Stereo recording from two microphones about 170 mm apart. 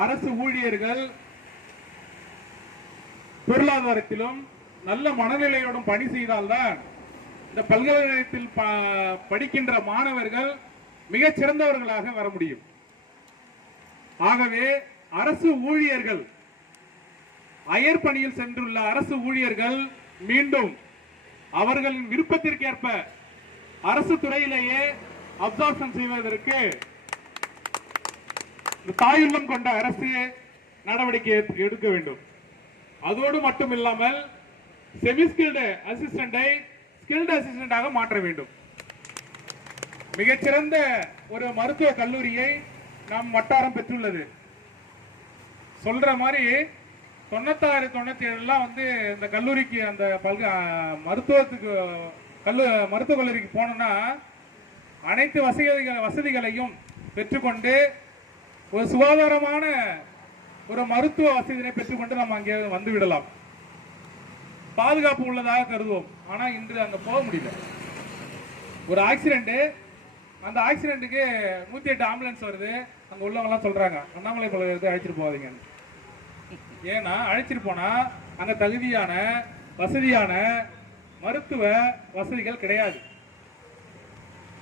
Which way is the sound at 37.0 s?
15° left (ahead or behind).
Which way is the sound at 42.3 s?
85° right.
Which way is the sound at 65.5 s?
80° right.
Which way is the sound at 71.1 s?
70° right (ahead or behind).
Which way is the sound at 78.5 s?
70° right (ahead or behind).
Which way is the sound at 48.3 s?
90° right.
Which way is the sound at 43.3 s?
70° right (ahead or behind).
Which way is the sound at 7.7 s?
80° right.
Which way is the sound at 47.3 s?
75° right (ahead or behind).